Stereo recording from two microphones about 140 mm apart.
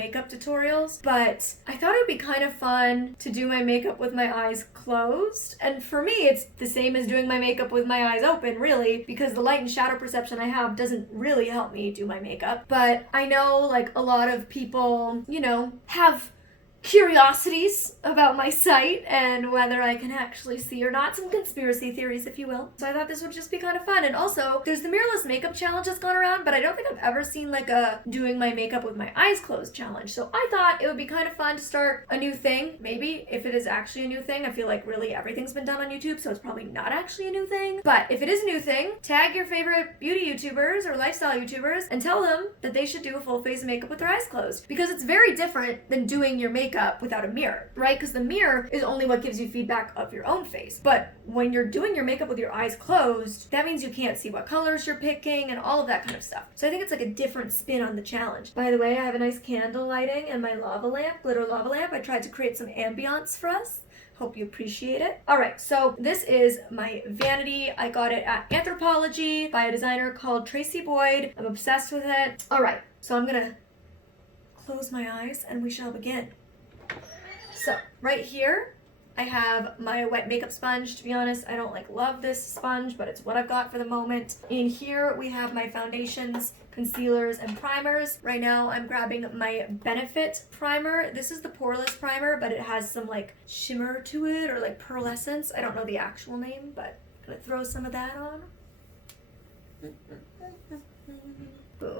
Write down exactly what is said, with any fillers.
makeup tutorials, but I thought it would be kind of fun to do my makeup with my eyes closed. And for me, it's the same as doing my makeup with my eyes open, really, because the light and shadow perception I have doesn't really help me do my makeup. But I know like a lot of people, you know, have curiosities about my sight and whether I can actually see or not. Some conspiracy theories, if you will. So I thought this would just be kind of fun. And also, there's the mirrorless makeup challenge that's gone around, but I don't think I've ever seen like a doing my makeup with my eyes closed challenge. So I thought it would be kind of fun to start a new thing. Maybe if it is actually a new thing. I feel like really everything's been done on YouTube, so it's probably not actually a new thing. But if it is a new thing, tag your favorite beauty YouTubers or lifestyle YouTubers and tell them that they should do a full face of makeup with their eyes closed, because it's very different than doing your makeup Up without a mirror, right? Because the mirror is only what gives you feedback of your own face. But when you're doing your makeup with your eyes closed, that means you can't see what colors you're picking and all of that kind of stuff. So I think it's like a different spin on the challenge. By the way, I have a nice candle lighting and my lava lamp, glitter lava lamp. I tried to create some ambiance for us. Hope you appreciate it. All right, so this is my vanity. I got it at Anthropologie by a designer called Tracy Boyd. I'm obsessed with it. All right, so I'm gonna close my eyes and we shall begin. So right here, I have my wet makeup sponge. To be honest, I don't like love this sponge, but it's what I've got for the moment. In here, we have my foundations, concealers, and primers. Right now, I'm grabbing my Benefit primer. This is the poreless primer, but it has some like shimmer to it or like pearlescence. I don't know the actual name, but I'm gonna throw some of that on.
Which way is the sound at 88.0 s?
20° left (ahead or behind).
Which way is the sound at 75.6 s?
15° left (ahead or behind).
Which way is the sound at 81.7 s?
15° left (ahead or behind).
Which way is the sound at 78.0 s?
15° left (ahead or behind).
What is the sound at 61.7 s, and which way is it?
Speech, 15° left (ahead or behind).